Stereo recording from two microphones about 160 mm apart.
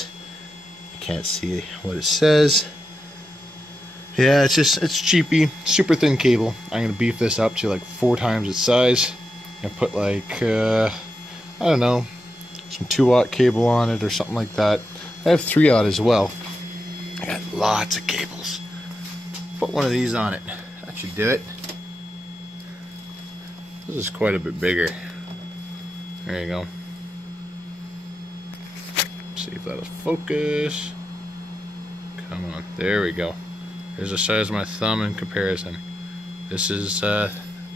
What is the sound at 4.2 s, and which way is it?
Speech, centre (ahead or behind).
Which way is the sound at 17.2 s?
Centre (ahead or behind).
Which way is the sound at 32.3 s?
5° right (ahead or behind).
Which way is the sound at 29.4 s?
5° right (ahead or behind).